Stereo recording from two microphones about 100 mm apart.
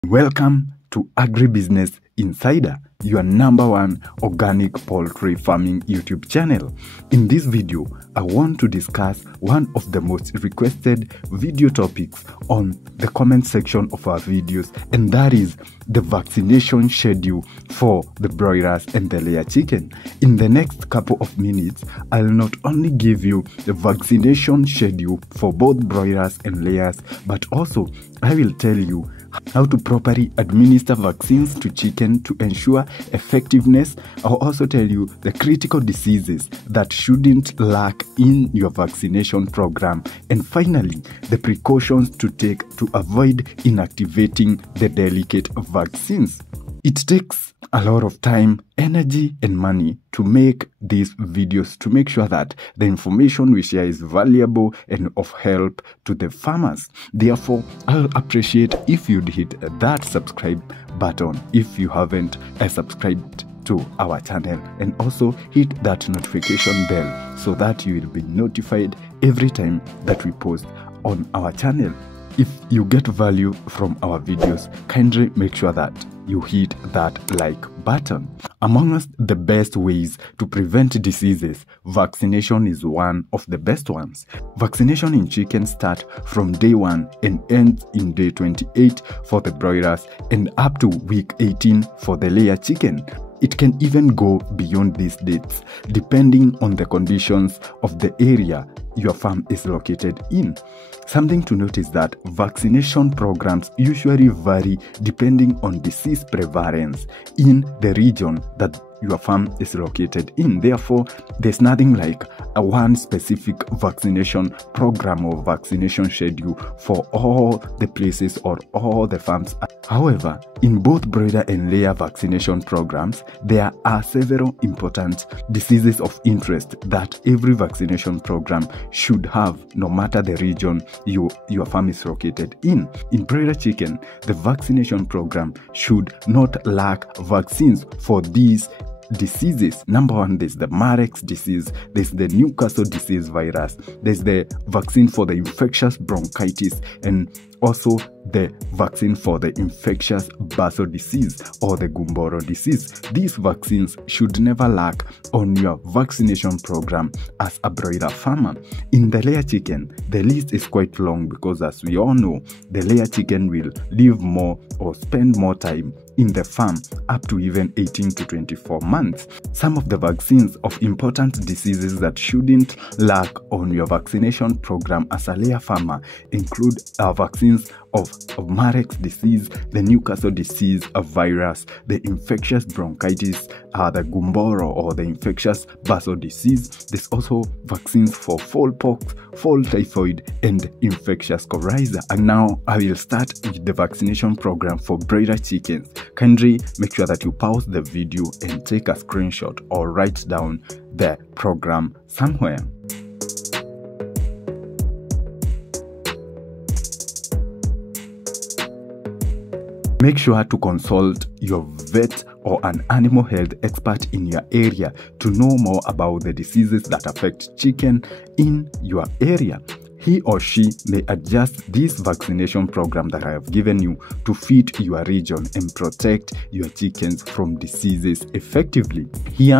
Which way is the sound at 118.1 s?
45° left (ahead or behind).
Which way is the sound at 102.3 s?
20° left (ahead or behind).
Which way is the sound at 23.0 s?
15° left (ahead or behind).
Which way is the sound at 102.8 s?
40° left (ahead or behind).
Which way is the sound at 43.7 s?
50° left (ahead or behind).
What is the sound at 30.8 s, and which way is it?
Speech, 70° left (ahead or behind).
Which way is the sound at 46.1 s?
40° left (ahead or behind).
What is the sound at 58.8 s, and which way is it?
Speech, 75° left (ahead or behind).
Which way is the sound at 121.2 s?
35° left (ahead or behind).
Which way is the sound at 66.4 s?
Centre (ahead or behind).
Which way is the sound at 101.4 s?
25° left (ahead or behind).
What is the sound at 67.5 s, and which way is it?
Speech, 45° left (ahead or behind).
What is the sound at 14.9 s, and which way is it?
Speech, 50° left (ahead or behind).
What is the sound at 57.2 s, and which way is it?
Speech, 35° left (ahead or behind).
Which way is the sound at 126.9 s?
40° left (ahead or behind).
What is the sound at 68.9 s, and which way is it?
Speech, 50° left (ahead or behind).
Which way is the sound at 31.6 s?
40° left (ahead or behind).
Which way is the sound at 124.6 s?
20° left (ahead or behind).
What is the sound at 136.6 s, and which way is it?
Speech, 40° left (ahead or behind).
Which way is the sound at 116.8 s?
45° left (ahead or behind).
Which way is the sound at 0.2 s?
30° left (ahead or behind).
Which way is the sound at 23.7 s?
35° left (ahead or behind).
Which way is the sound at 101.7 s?
35° left (ahead or behind).